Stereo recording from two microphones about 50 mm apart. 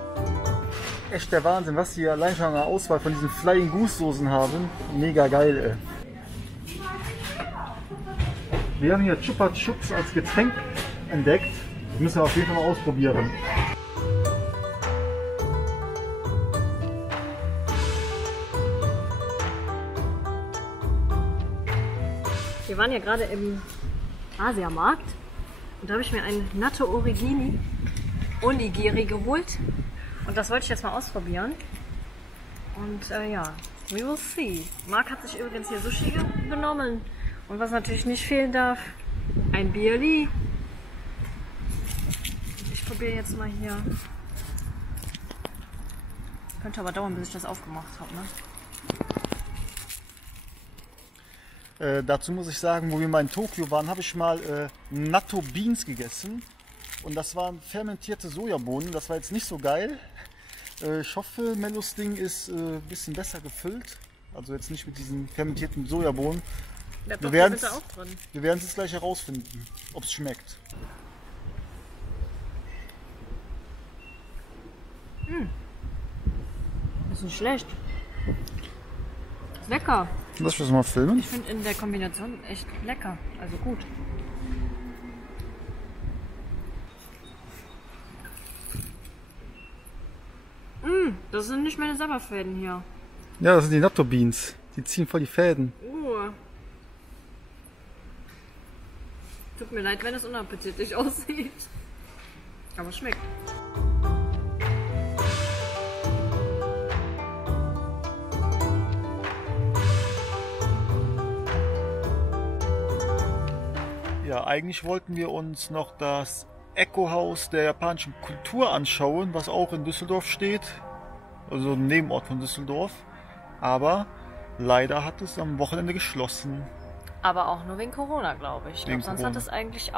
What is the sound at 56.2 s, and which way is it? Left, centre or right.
Crumpling, centre.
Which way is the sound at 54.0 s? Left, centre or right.
Centre.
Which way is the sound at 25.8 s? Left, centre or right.
Centre.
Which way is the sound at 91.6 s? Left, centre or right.
Left.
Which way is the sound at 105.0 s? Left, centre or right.
Centre.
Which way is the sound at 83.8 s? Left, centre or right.
Centre.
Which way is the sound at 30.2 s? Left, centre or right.
Left.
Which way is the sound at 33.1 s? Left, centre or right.
Centre.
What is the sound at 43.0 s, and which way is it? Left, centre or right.
Speech, left.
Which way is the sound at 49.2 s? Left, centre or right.
Right.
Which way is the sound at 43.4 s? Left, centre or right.
Centre.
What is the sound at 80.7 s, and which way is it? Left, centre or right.
Speech, centre.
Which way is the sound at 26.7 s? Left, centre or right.
Centre.